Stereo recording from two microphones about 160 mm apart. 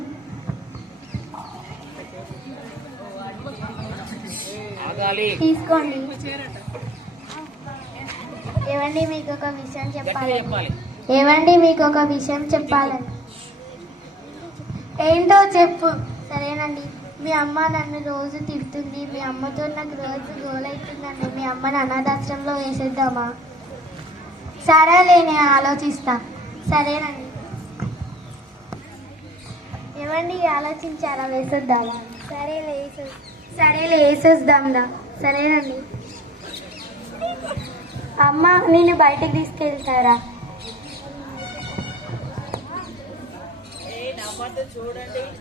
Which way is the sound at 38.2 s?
40° right (ahead or behind).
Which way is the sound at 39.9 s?
35° right (ahead or behind).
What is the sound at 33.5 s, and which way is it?
A woman's voice, 85° right.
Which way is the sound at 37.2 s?
45° right (ahead or behind).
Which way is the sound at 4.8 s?
60° right (ahead or behind).